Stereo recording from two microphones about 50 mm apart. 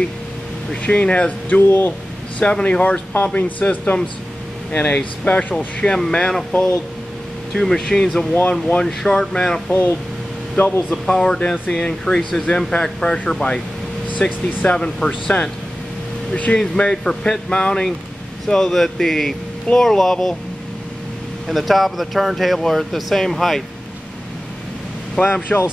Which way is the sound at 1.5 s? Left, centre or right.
Left.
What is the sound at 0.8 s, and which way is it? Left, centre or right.
Speech, left.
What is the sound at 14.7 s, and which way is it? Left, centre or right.
Speech, centre.